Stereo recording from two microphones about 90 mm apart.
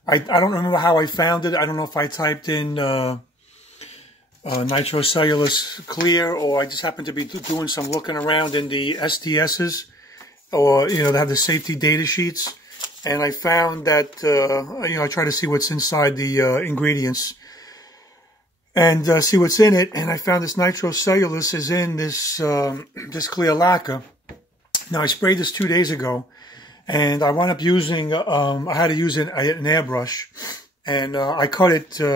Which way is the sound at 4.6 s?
75° left (ahead or behind).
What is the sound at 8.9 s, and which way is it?
Speech, 55° left (ahead or behind).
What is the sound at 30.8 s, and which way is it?
Speech, 60° left (ahead or behind).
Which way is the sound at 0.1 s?
55° left (ahead or behind).